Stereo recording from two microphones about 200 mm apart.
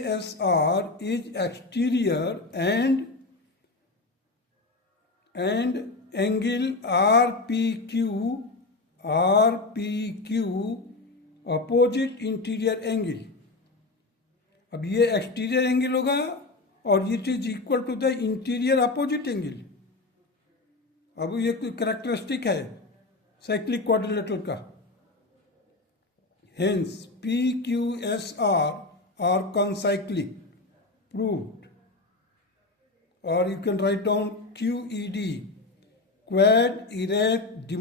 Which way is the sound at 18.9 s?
55° left (ahead or behind).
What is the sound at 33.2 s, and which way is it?
Speech, 55° left (ahead or behind).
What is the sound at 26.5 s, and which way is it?
Speech, 60° left (ahead or behind).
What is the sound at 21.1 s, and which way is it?
Speech, 55° left (ahead or behind).